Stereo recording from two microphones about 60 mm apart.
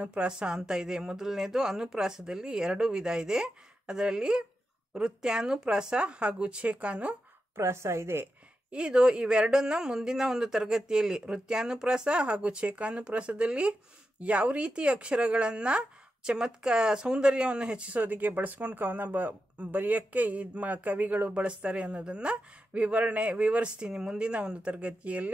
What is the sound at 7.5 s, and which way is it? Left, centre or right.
A woman's voice, right.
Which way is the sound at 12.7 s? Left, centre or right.
Right.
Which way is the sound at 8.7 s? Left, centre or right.
Centre.